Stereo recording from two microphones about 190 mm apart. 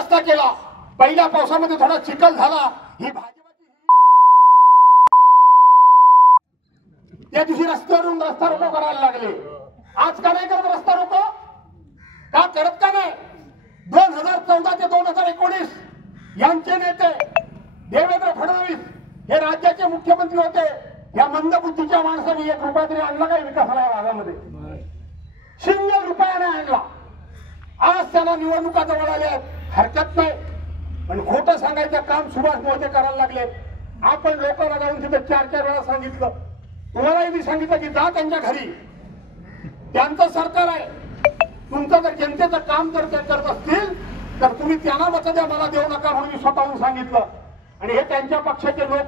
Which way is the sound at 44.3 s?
25° right (ahead or behind).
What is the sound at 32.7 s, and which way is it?
A man's voice, 55° right (ahead or behind).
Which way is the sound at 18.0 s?
55° right (ahead or behind).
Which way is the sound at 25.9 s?
50° right (ahead or behind).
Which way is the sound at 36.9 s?
55° right (ahead or behind).